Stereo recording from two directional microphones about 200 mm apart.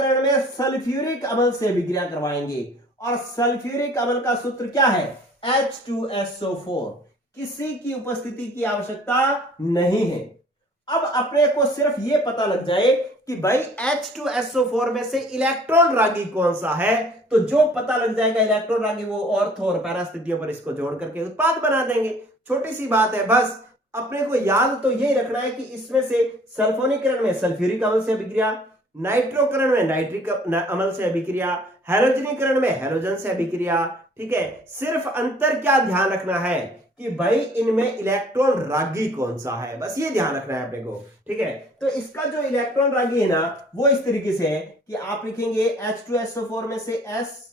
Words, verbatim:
में सल्फ्यूरिक अम्ल से अभिक्रिया करवाएंगे और सल्फ्यूरिक अम्ल का सूत्र क्या है? H two S O four. किसी की उपस्थिति की आवश्यकता नहीं है। अब अपने को सिर्फ यह पता लग जाए कि भाई H two S O four में से इलेक्ट्रॉन रागी कौन सा है, तो जो पता लग जाएगा इलेक्ट्रॉन रागी वो ऑर्थो और पैरा स्थितियों पर इसको जोड़ करके उत्पाद बना देंगे। छोटी सी बात है, बस अपने को याद तो यही रखना है कि इसमें से सल्फोनीकरण में सल्फ्यूरिक अम्ल से अभिक्रिया, नाइट्रोकरण में नाइट्रिक अम्ल से अभिक्रिया, हैलोजनीकरण में हैलोजन से अभिक्रिया। ठीक है, सिर्फ अंतर क्या ध्यान रखना है कि भाई इनमें इलेक्ट्रॉन रागी कौन सा है, बस ये ध्यान रखना है अपने को। ठीक है, तो इसका जो इलेक्ट्रॉन रागी है ना वो इस तरीके से है कि आप लिखेंगे H two S O four में से S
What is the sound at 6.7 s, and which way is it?
A man's voice, 25° left (ahead or behind).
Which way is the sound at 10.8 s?
20° left (ahead or behind).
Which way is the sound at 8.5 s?
10° left (ahead or behind).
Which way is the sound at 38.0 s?
15° right (ahead or behind).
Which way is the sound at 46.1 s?
15° left (ahead or behind).